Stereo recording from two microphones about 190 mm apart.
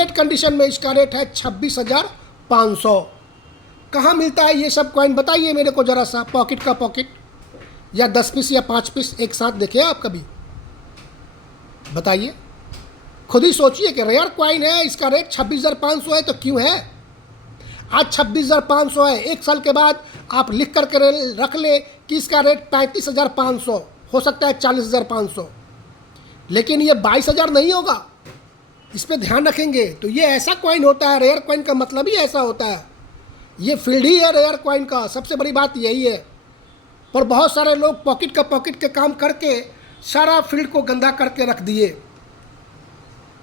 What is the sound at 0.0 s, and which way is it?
A man's voice, 25° left (ahead or behind).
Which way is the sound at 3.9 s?
50° left (ahead or behind).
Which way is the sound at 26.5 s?
25° left (ahead or behind).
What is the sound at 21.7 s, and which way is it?
A woman's voice, 25° left (ahead or behind).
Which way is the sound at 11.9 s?
25° left (ahead or behind).